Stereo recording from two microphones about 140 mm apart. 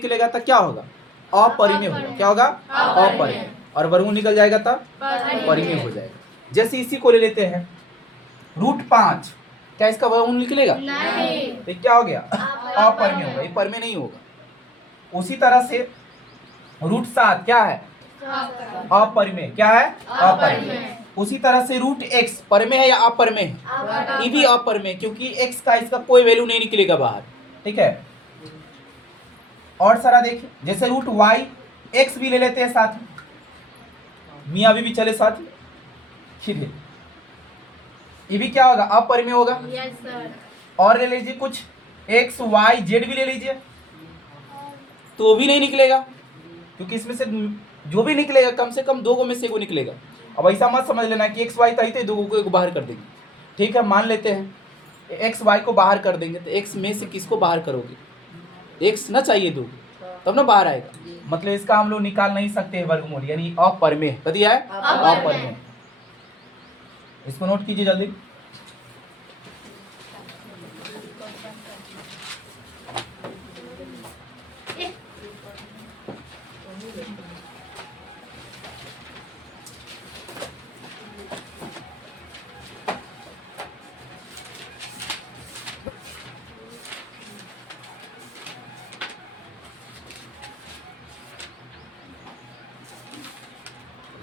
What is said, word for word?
निकलेगा तो क्या होगा, अपरिमेय होगा। क्या होगा, अपरिमेय। और वर्गमूल निकल जाएगा तो परिमेय हो जाएगा। जैसे इसी को ले लेते हैं रूट पाँच, क्या इसका वर्गमूल निकलेगा नहीं, तो क्या हो गया, अपरिमेय होगा, ये परिमेय नहीं होगा। उसी तरह से रूट सात क्या है, अपरिमेय। क्या है, अपरिमेय। उसी तरह से रूट एक्स परिमेय है या अपरिमेय है, ये भी अपरिमेय, क्योंकि एक्स का इसका कोई वैल्यू नहीं निकलेगा बाहर। ठीक है, और सारा देखिए जैसे रूट वाई एक्स भी ले लेते हैं साथ में, मियाँ भी, भी चले साथ में। ठीक है, ये भी क्या होगा, अपरिमेय होगा। Yes sir. और ले लीजिए कुछ एक्स वाई जेड भी ले लीजिए, तो भी नहीं निकलेगा, क्योंकि इसमें से जो भी निकलेगा कम से कम दो गो में से एगो निकलेगा। अब ऐसा मत समझ लेना कि एक्स वाई था दो गो को एक बाहर कर देंगे। ठीक है, मान लेते हैं एक्स वाई को बाहर कर देंगे, तो एक्स में से किसको बाहर करोगे, एक्स ना चाहिए दो, तब ना बाहर आएगा। मतलब इसका हम लोग निकाल नहीं सकते हैं वर्गमूल, यानी अपरिमेय। कभी है अपरिमेय। इसको नोट कीजिए जल्दी।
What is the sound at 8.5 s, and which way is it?
Speech, 20° left (ahead or behind).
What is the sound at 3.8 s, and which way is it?
Speech, 30° left (ahead or behind).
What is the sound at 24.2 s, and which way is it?
A woman's voice, 40° left (ahead or behind).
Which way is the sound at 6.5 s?
20° left (ahead or behind).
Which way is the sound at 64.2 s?
30° left (ahead or behind).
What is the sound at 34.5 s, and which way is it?
A woman's voice, 35° left (ahead or behind).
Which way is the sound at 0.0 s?
30° left (ahead or behind).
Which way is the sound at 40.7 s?
25° left (ahead or behind).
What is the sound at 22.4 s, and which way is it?
Speech, 35° left (ahead or behind).